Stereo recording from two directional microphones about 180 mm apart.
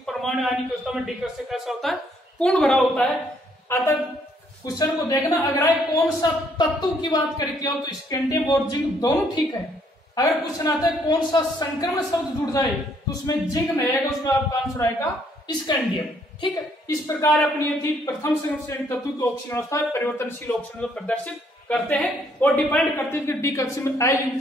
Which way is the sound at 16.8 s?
15° left (ahead or behind).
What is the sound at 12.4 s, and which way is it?
Speech, 20° left (ahead or behind).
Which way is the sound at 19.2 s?
20° left (ahead or behind).